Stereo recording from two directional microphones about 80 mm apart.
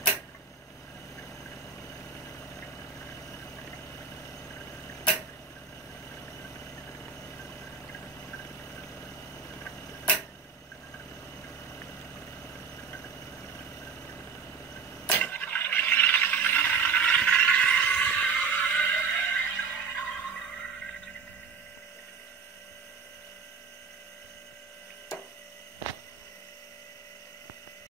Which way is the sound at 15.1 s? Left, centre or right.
Left.